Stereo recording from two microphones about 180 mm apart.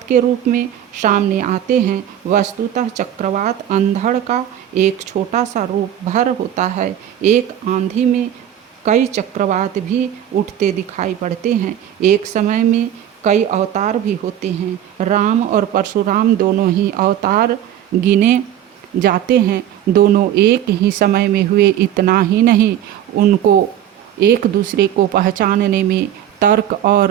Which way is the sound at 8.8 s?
40° right (ahead or behind).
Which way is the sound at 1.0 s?
45° right (ahead or behind).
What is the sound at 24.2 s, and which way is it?
Speech, 60° right (ahead or behind).